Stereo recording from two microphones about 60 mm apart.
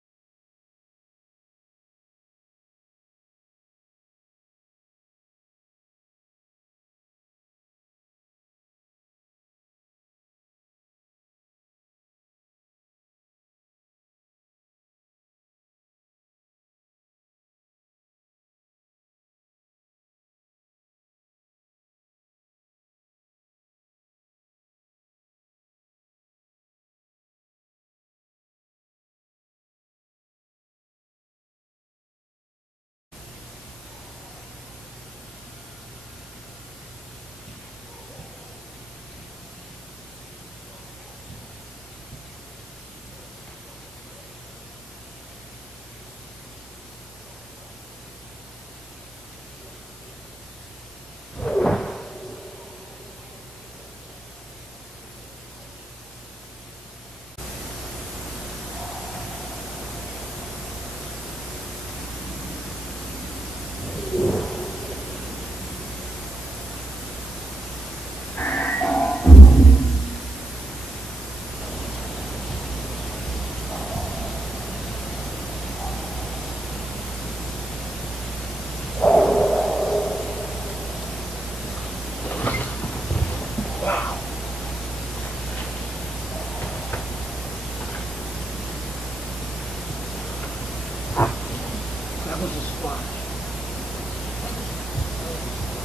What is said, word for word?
That was a splash.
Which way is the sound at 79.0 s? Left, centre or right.
Centre.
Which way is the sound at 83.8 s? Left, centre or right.
Left.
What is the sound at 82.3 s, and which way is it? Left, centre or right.
Vehicle, left.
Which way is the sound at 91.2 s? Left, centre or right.
Left.